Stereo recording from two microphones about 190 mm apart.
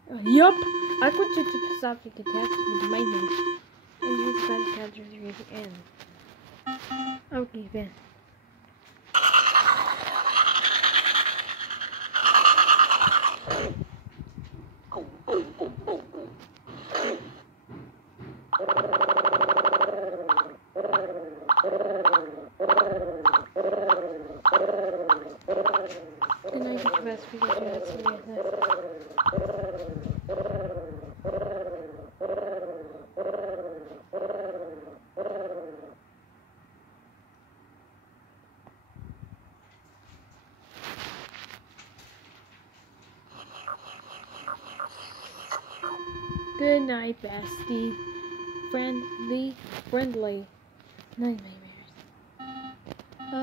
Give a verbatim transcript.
Yup, I want you to stop the attacks with my name. And use that character to the end. Okay, Ben. And I get the best because you have to do that. Good night, bestie. Friendly, friendly. Night, baby.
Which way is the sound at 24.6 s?
35° right (ahead or behind).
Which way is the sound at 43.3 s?
45° right (ahead or behind).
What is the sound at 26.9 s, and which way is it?
Plop, 40° right (ahead or behind).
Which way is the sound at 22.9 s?
35° right (ahead or behind).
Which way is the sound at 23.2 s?
50° right (ahead or behind).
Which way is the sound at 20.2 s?
50° right (ahead or behind).